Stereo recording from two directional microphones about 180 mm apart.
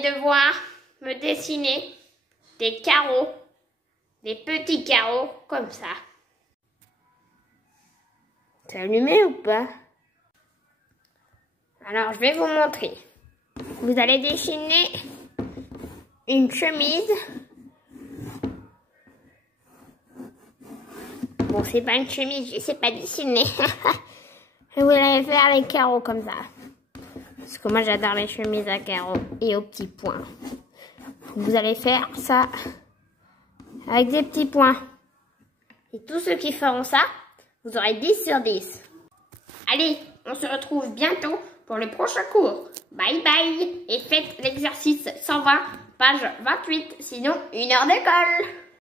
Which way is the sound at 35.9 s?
5° left (ahead or behind).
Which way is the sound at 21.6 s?
10° left (ahead or behind).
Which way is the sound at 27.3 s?
15° left (ahead or behind).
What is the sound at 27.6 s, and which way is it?
Speech, 15° left (ahead or behind).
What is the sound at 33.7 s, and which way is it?
A woman's voice, 20° left (ahead or behind).